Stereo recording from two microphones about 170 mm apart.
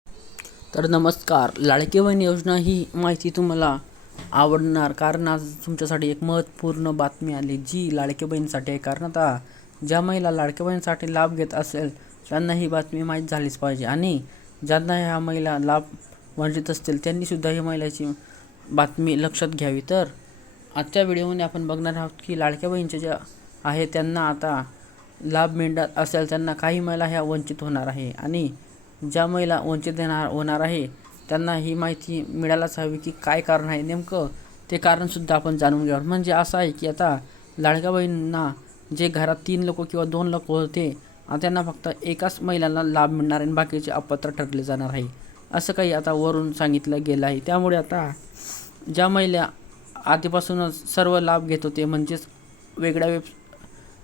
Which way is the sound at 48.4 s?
25° left (ahead or behind).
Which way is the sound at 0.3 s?
30° left (ahead or behind).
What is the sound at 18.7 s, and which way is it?
Speech, 25° left (ahead or behind).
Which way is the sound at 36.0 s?
25° left (ahead or behind).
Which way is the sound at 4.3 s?
40° left (ahead or behind).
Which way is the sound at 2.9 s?
15° left (ahead or behind).